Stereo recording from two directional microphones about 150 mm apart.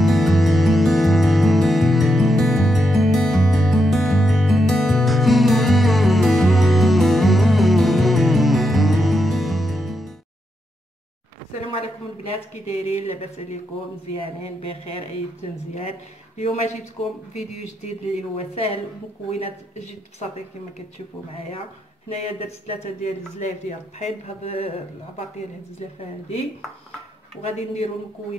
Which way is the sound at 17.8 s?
45° left (ahead or behind).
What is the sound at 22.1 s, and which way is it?
Speech, 45° left (ahead or behind).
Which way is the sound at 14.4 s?
40° left (ahead or behind).